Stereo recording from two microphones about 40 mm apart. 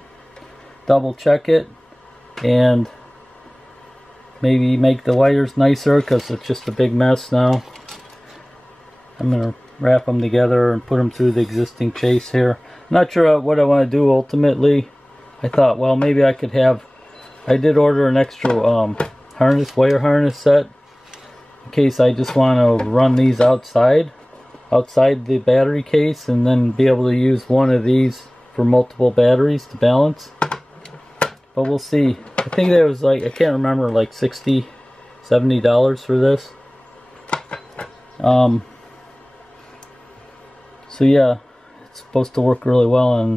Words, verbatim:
double check it and maybe make the wires nicer because it's just a big mess now. I'm going to wrap them together and put them through the existing chase here. I'm not sure what I want to do ultimately. I thought, well, maybe I could have, I did order an extra um, harness, wire harness set in case I just want to run these outside, outside the battery case, and then be able to use one of these for multiple batteries to balance. But we'll see. I think there was like, I can't remember, like sixty, seventy dollars for this. Um, so yeah, it's supposed to work really well, and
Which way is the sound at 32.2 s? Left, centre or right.
Left.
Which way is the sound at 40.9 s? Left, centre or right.
Centre.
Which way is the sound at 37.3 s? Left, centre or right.
Left.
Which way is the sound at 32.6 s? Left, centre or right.
Centre.